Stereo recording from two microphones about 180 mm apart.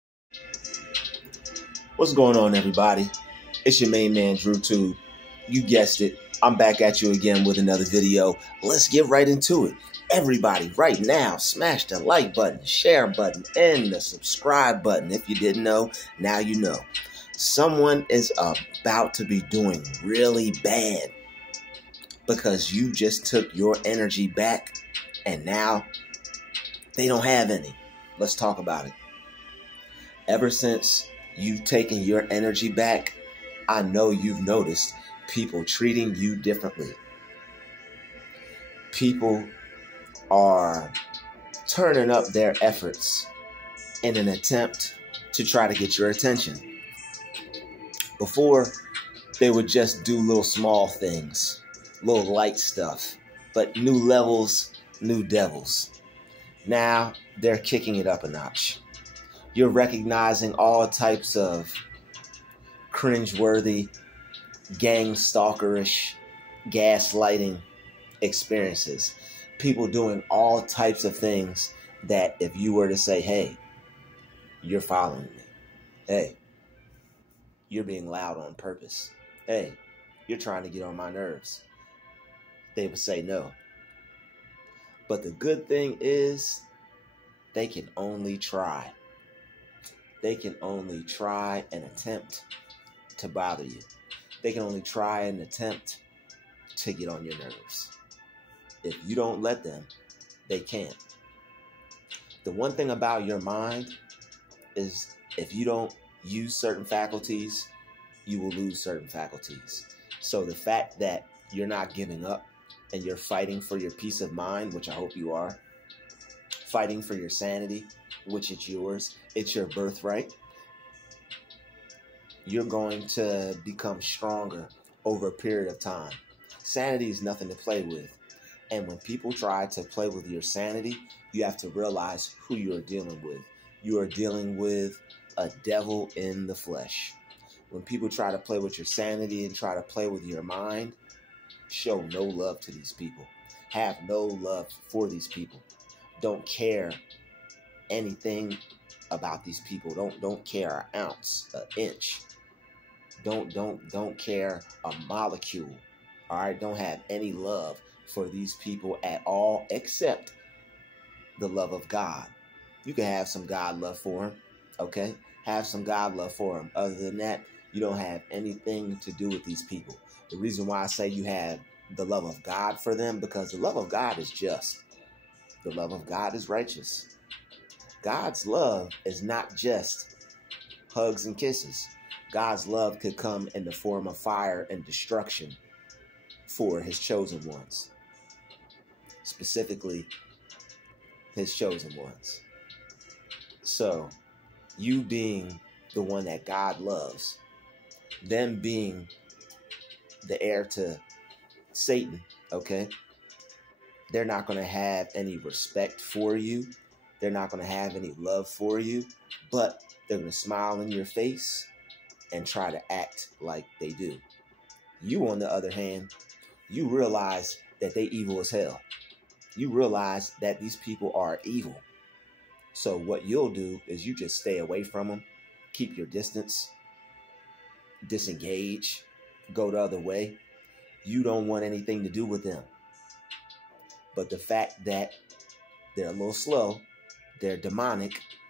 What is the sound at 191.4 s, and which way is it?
Speech, 10° right (ahead or behind).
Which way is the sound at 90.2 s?
10° right (ahead or behind).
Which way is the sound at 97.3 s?
30° left (ahead or behind).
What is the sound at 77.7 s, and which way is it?
Speech, 10° right (ahead or behind).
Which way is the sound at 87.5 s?
5° right (ahead or behind).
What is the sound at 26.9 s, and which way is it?
Speech, 5° left (ahead or behind).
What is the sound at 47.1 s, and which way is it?
Music, 50° left (ahead or behind).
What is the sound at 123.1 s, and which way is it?
Speech, 10° right (ahead or behind).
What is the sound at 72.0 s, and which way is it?
Speech, 10° right (ahead or behind).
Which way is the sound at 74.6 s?
10° right (ahead or behind).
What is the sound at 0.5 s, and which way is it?
Music, 40° left (ahead or behind).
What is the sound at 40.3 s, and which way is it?
Speech, centre (ahead or behind).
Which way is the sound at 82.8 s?
5° right (ahead or behind).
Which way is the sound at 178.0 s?
10° right (ahead or behind).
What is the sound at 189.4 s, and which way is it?
Speech, 10° right (ahead or behind).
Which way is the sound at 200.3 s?
10° right (ahead or behind).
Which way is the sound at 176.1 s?
10° right (ahead or behind).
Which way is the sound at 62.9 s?
10° right (ahead or behind).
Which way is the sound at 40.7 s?
15° left (ahead or behind).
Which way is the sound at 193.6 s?
10° right (ahead or behind).